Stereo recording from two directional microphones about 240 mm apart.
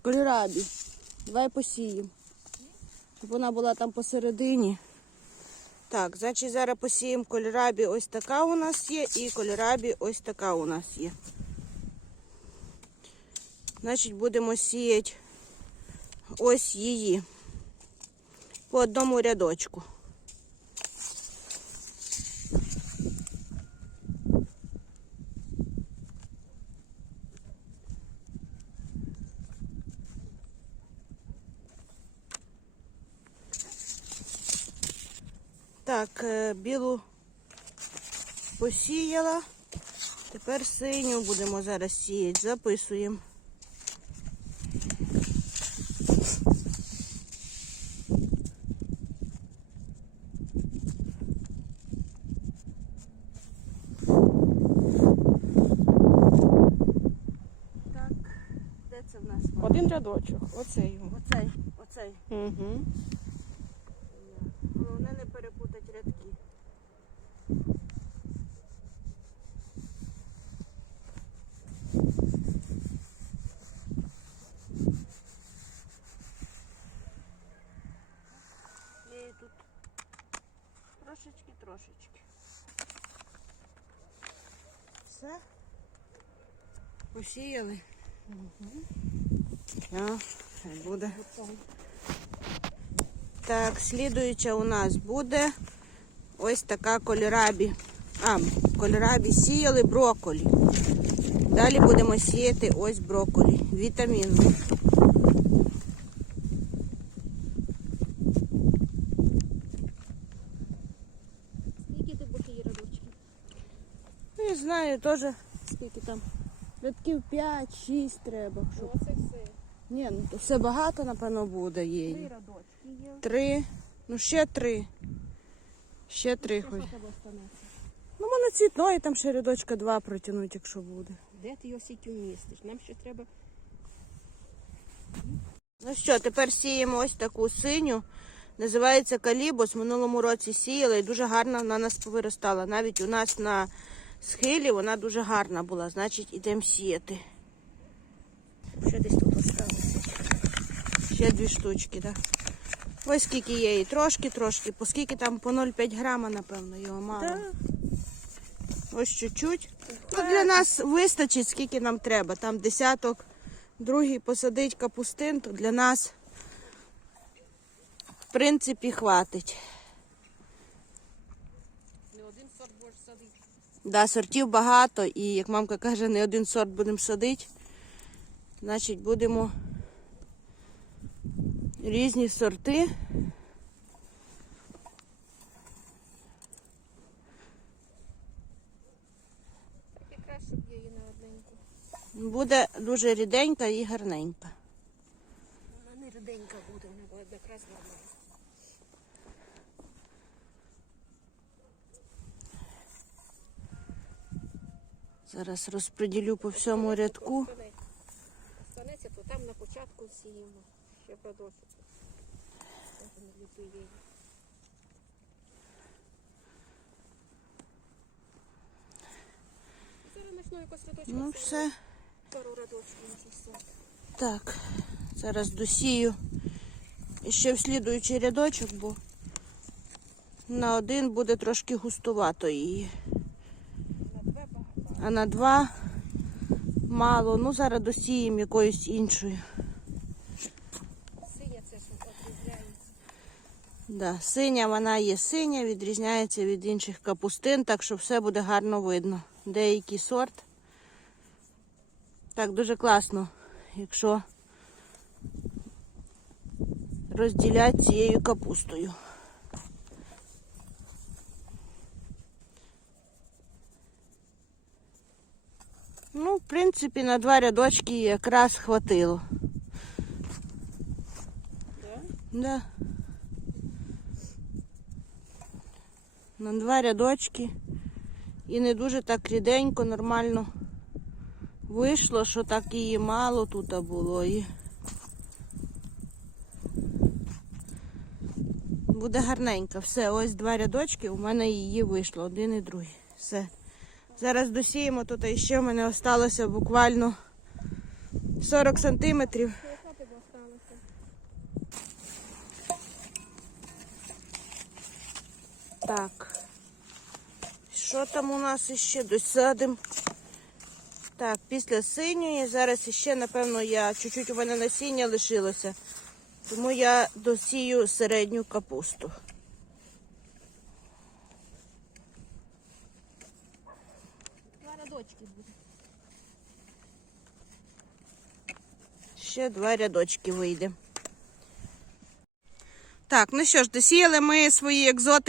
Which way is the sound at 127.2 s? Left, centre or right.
Right.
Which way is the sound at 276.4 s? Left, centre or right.
Centre.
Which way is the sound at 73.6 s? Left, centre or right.
Centre.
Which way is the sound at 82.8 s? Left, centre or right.
Centre.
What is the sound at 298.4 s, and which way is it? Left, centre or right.
Speech, centre.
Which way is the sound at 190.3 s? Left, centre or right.
Right.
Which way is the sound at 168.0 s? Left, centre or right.
Centre.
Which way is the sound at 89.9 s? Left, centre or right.
Centre.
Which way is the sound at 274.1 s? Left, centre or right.
Right.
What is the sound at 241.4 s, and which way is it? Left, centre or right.
Music, right.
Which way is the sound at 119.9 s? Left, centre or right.
Right.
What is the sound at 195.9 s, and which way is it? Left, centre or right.
Insect, right.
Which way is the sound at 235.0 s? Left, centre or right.
Centre.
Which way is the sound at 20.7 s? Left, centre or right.
Centre.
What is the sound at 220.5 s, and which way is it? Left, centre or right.
Speech, right.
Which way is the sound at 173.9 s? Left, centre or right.
Centre.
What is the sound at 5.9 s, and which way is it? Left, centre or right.
Speech, centre.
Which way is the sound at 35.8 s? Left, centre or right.
Centre.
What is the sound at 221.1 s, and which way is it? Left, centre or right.
Speech, centre.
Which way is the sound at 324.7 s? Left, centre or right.
Right.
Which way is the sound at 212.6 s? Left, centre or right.
Centre.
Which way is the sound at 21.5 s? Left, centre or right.
Centre.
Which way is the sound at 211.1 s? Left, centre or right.
Right.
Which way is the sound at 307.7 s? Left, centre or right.
Centre.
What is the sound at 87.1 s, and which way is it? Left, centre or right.
Speech, left.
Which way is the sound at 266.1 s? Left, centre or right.
Centre.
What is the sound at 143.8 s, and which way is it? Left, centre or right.
Speech, centre.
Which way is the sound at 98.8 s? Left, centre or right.
Centre.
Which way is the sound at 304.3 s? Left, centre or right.
Right.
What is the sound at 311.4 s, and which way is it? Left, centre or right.
Speech, centre.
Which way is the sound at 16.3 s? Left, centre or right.
Centre.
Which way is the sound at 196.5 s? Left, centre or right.
Right.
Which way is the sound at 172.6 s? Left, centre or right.
Right.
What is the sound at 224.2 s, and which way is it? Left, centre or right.
Speech, centre.